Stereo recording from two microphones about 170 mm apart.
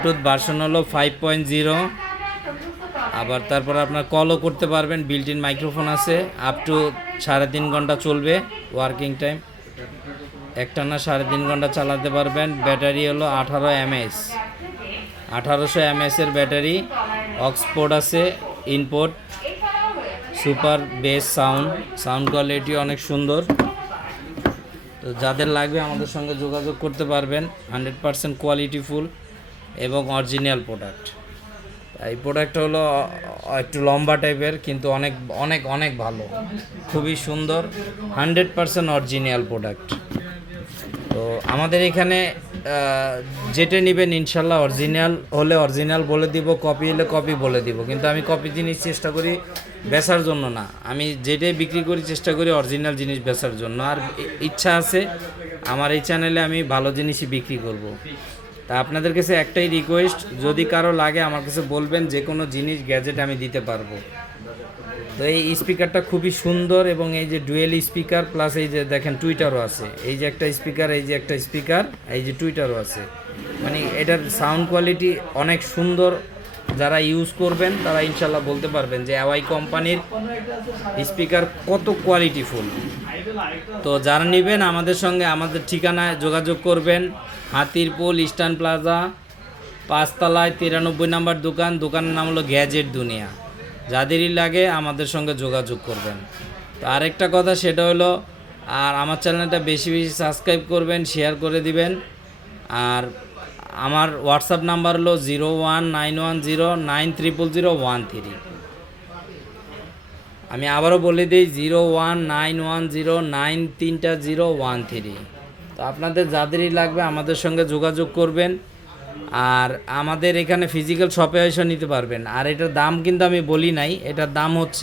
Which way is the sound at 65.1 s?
15° left (ahead or behind).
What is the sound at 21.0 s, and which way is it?
Speech, centre (ahead or behind).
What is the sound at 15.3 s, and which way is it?
A man's voice, 5° right (ahead or behind).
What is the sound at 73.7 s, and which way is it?
Speech, 15° left (ahead or behind).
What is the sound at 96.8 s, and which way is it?
Speech, centre (ahead or behind).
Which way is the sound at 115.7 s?
15° right (ahead or behind).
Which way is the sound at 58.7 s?
10° left (ahead or behind).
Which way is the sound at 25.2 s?
5° left (ahead or behind).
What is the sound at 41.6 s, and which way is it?
A man's voice, 5° left (ahead or behind).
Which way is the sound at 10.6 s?
Centre (ahead or behind).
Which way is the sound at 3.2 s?
Centre (ahead or behind).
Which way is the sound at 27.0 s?
5° left (ahead or behind).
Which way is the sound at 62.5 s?
15° left (ahead or behind).